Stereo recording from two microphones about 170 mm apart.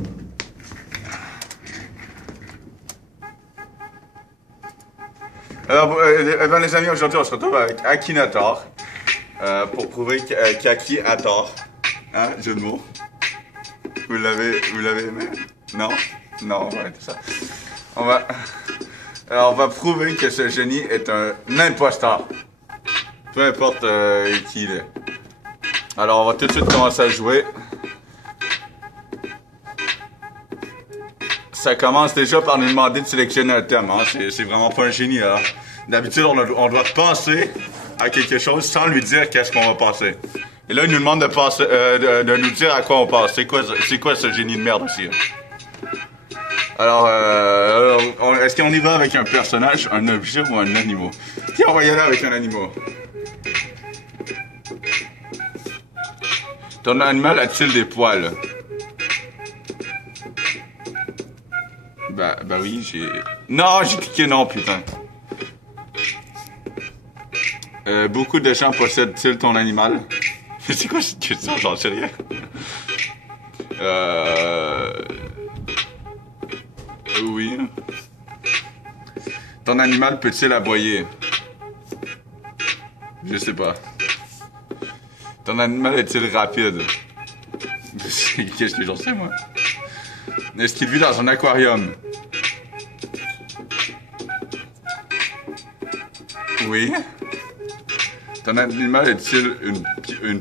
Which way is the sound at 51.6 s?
60° left (ahead or behind).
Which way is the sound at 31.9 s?
10° right (ahead or behind).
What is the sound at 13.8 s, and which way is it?
Speech, 5° right (ahead or behind).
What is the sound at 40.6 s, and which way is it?
A man's voice, 10° right (ahead or behind).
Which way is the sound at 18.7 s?
15° right (ahead or behind).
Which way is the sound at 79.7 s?
65° left (ahead or behind).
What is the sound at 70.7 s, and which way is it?
Speech, 10° right (ahead or behind).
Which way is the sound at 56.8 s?
10° right (ahead or behind).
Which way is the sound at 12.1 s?
60° left (ahead or behind).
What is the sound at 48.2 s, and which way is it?
A man's voice, 70° left (ahead or behind).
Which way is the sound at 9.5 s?
5° right (ahead or behind).